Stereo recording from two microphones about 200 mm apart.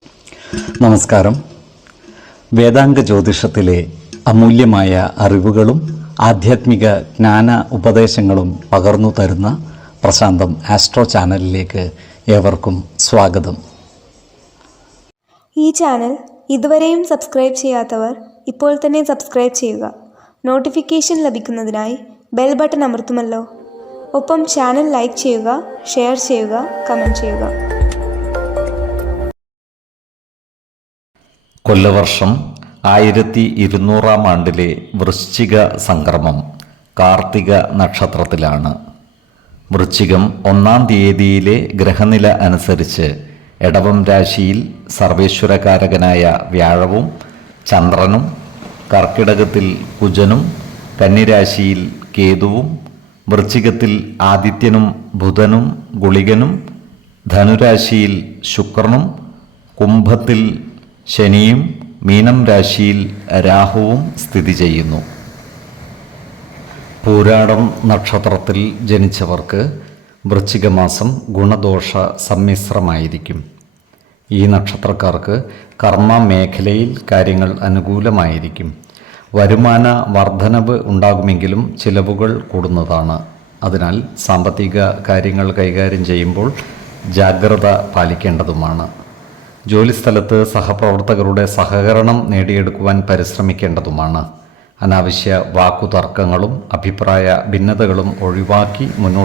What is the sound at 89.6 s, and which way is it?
Speech, 50° right (ahead or behind).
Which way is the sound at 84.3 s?
50° right (ahead or behind).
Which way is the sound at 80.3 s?
45° right (ahead or behind).